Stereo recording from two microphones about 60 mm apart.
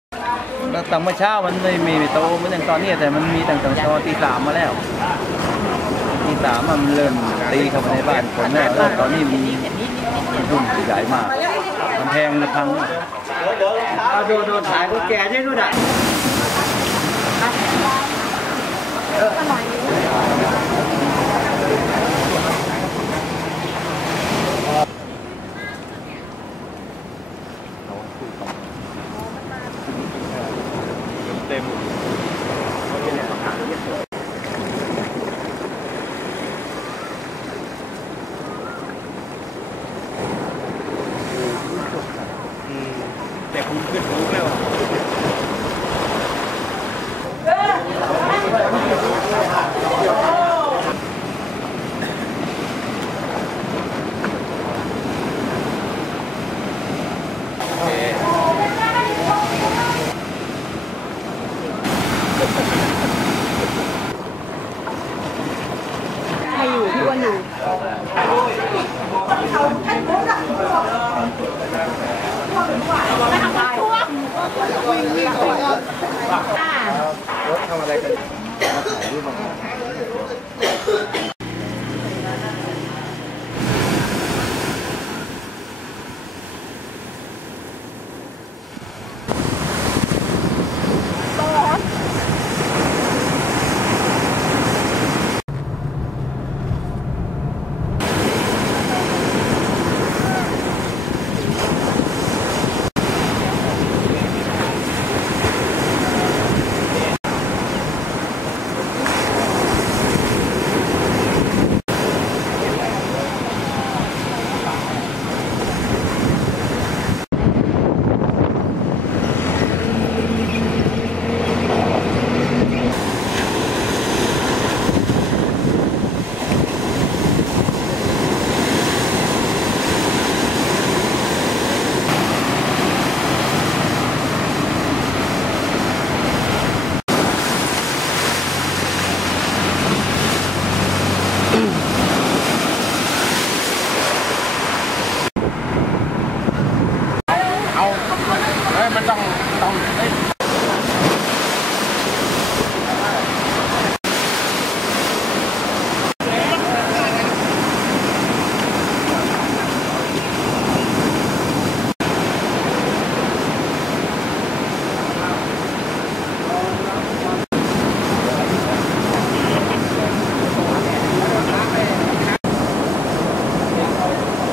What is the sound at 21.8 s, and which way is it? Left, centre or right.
Vehicle, centre.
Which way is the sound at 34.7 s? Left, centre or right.
Left.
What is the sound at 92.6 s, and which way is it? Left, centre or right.
Waves, right.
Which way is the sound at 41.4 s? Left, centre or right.
Right.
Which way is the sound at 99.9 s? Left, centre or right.
Right.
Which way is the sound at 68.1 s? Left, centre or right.
Centre.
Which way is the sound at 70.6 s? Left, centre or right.
Centre.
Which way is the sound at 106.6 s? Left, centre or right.
Right.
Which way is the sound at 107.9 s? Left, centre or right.
Right.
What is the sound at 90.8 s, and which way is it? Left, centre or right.
Waves, centre.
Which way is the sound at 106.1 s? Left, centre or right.
Right.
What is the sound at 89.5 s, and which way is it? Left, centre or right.
Waves, right.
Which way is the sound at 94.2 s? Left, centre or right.
Right.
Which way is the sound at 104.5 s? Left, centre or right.
Right.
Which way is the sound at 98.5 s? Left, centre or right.
Right.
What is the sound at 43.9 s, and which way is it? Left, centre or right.
Boat, left.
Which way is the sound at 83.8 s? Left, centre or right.
Centre.